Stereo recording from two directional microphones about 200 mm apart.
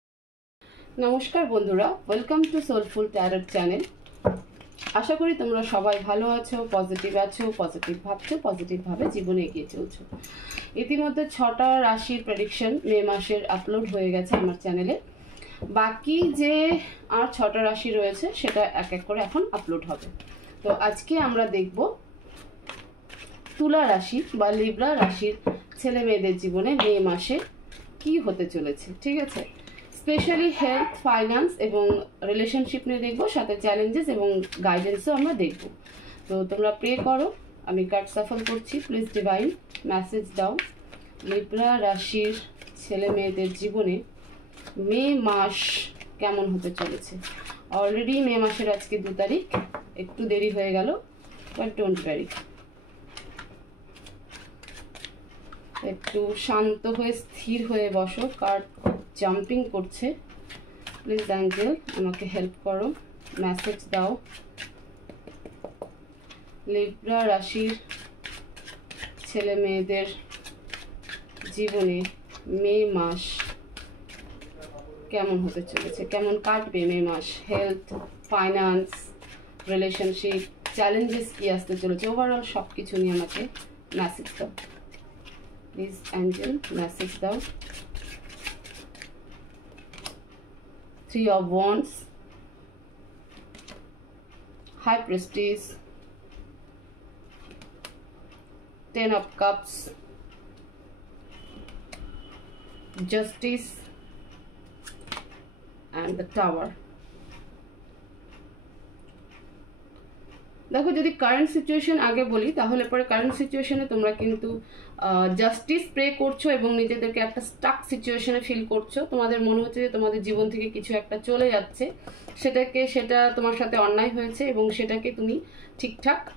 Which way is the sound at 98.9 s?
45° right (ahead or behind).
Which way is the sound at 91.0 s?
40° right (ahead or behind).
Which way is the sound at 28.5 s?
45° right (ahead or behind).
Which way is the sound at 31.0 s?
40° right (ahead or behind).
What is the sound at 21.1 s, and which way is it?
Speech, 40° right (ahead or behind).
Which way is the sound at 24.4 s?
40° right (ahead or behind).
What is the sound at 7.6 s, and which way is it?
A woman's voice, 40° right (ahead or behind).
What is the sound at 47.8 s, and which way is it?
Speech, 40° right (ahead or behind).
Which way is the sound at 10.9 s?
40° right (ahead or behind).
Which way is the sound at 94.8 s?
40° right (ahead or behind).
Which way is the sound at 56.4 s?
40° right (ahead or behind).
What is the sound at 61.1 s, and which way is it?
Speech, 40° right (ahead or behind).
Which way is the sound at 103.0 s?
45° right (ahead or behind).